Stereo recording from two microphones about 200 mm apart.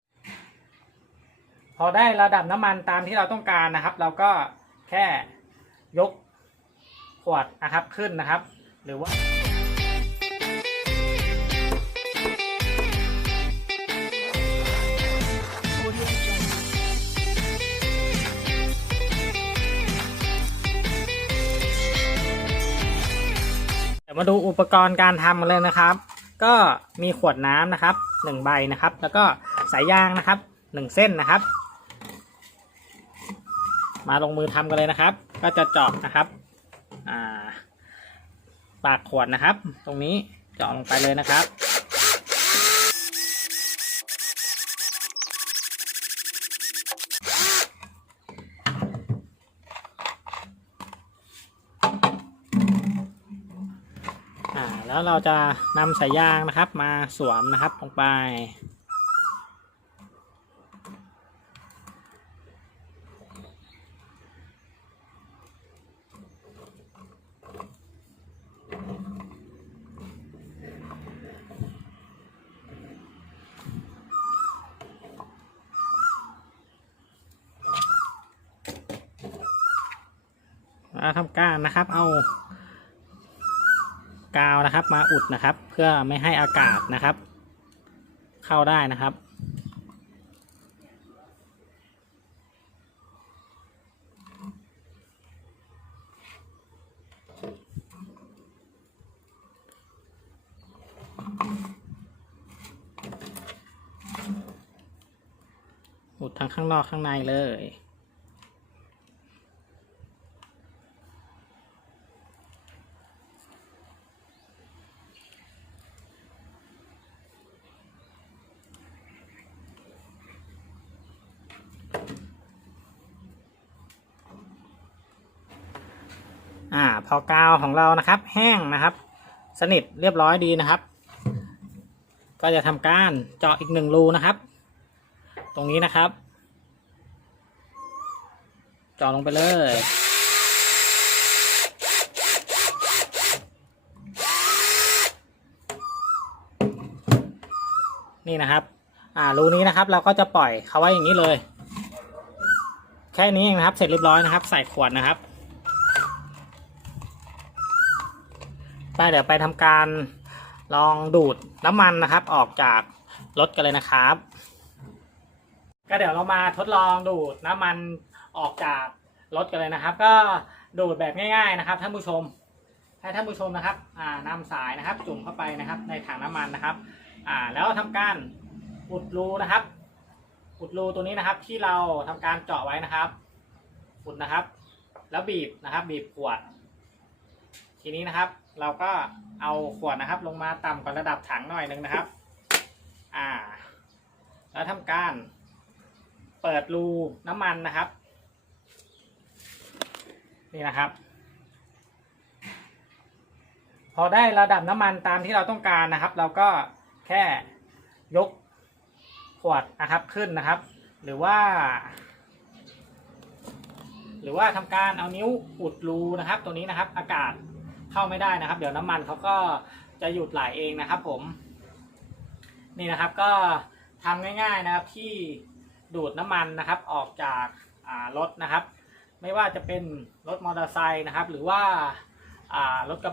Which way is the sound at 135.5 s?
40° left (ahead or behind).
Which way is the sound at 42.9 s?
10° left (ahead or behind).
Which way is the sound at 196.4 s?
5° right (ahead or behind).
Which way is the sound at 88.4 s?
40° left (ahead or behind).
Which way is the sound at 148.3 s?
40° left (ahead or behind).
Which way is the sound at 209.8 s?
15° right (ahead or behind).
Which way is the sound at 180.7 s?
5° right (ahead or behind).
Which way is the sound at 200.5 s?
10° right (ahead or behind).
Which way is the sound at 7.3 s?
15° right (ahead or behind).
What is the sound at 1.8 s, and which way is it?
A woman's voice, 15° right (ahead or behind).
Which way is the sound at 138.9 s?
50° left (ahead or behind).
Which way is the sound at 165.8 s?
5° right (ahead or behind).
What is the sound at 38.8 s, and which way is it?
Speech, 25° left (ahead or behind).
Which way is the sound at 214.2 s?
5° right (ahead or behind).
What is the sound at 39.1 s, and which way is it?
Speech, 45° left (ahead or behind).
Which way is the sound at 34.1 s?
20° left (ahead or behind).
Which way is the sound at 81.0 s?
50° left (ahead or behind).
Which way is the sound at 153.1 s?
20° left (ahead or behind).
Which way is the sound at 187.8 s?
5° right (ahead or behind).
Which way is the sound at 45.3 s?
10° left (ahead or behind).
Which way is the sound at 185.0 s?
5° right (ahead or behind).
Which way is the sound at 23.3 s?
Centre (ahead or behind).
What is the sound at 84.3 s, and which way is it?
Speech, 45° left (ahead or behind).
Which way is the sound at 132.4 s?
30° left (ahead or behind).